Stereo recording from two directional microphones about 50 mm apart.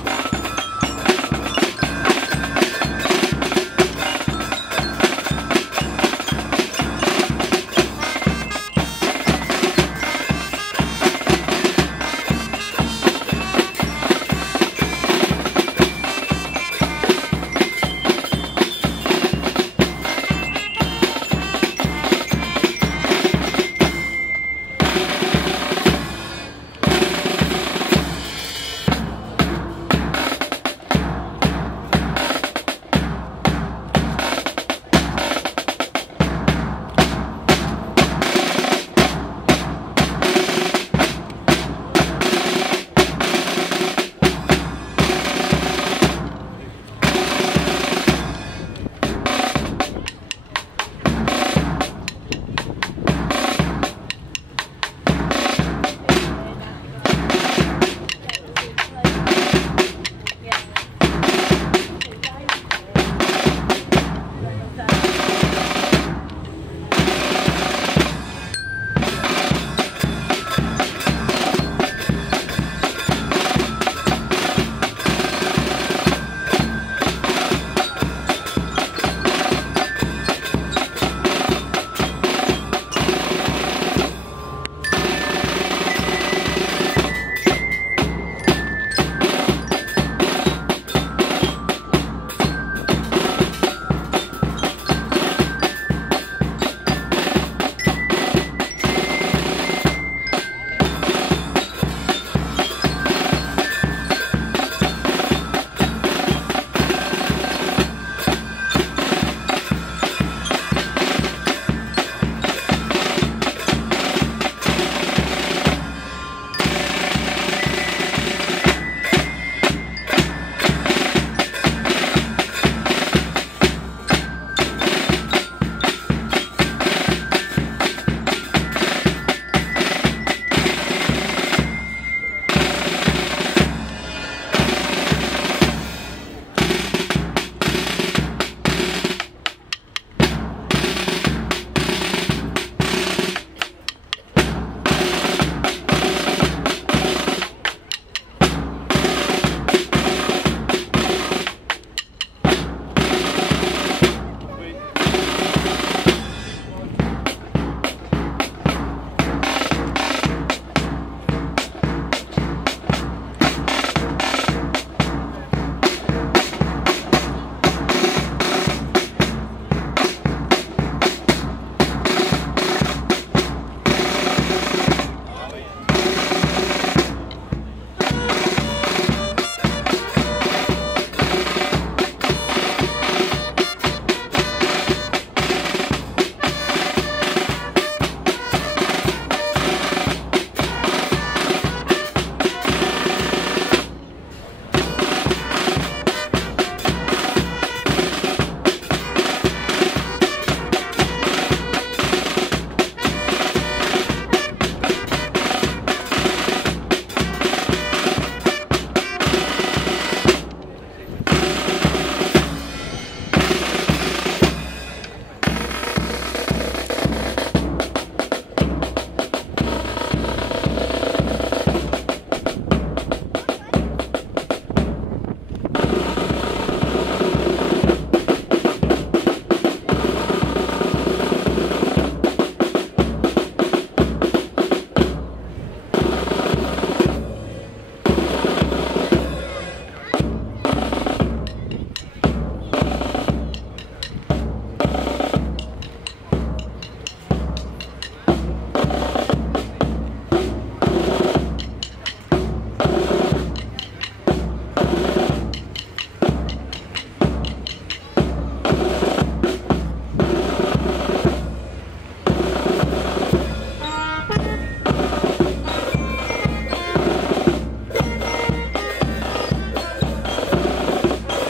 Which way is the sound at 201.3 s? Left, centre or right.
Centre.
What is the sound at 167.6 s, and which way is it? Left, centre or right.
Music, centre.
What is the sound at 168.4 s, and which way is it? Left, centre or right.
Drum, left.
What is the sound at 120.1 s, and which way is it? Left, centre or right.
Music, right.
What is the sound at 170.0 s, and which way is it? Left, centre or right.
Music, left.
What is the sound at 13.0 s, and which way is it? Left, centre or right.
Music, right.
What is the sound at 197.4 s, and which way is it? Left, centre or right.
Drum, right.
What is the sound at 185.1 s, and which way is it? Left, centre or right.
Music, centre.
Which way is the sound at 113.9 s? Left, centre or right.
Centre.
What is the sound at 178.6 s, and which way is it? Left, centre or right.
Music, left.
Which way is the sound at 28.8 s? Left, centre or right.
Right.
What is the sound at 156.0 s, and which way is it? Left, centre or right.
Drum, centre.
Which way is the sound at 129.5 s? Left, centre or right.
Right.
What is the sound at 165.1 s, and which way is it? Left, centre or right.
Music, left.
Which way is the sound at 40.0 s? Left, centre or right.
Centre.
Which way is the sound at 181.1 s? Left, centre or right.
Left.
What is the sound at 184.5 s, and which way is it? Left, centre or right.
Music, centre.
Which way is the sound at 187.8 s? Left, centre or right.
Centre.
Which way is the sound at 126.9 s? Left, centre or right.
Right.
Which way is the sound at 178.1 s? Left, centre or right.
Left.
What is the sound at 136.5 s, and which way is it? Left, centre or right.
Drum, centre.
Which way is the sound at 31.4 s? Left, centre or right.
Right.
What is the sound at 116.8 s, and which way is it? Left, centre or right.
Music, centre.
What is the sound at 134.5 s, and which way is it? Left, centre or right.
Music, centre.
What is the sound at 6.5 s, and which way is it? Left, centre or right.
Music, right.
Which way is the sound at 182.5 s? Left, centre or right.
Left.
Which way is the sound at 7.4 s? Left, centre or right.
Centre.